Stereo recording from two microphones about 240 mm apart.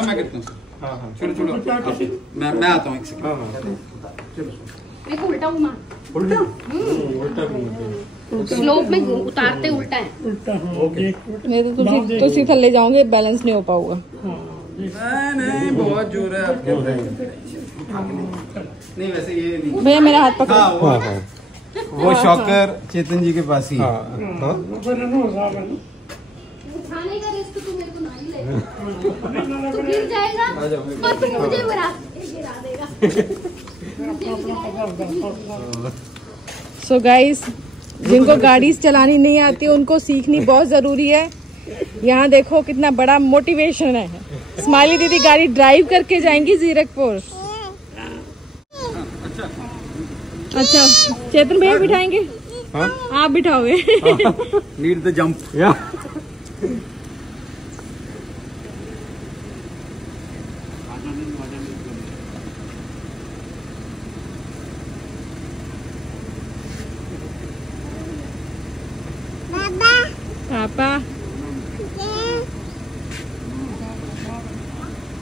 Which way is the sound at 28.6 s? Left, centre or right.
Centre.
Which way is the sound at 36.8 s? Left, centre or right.
Centre.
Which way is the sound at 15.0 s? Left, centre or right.
Centre.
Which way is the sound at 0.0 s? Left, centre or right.
Centre.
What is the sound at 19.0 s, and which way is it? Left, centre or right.
Speech, centre.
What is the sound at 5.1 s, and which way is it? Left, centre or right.
A man's voice, centre.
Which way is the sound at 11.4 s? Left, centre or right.
Right.